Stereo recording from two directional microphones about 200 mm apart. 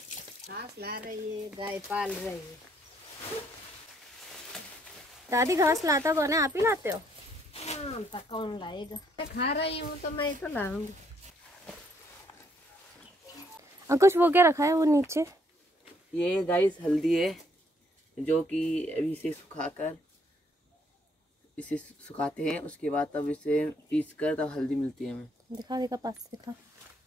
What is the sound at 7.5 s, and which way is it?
Speech, 30° left (ahead or behind).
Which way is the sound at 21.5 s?
5° left (ahead or behind).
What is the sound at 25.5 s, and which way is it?
Speech, 20° right (ahead or behind).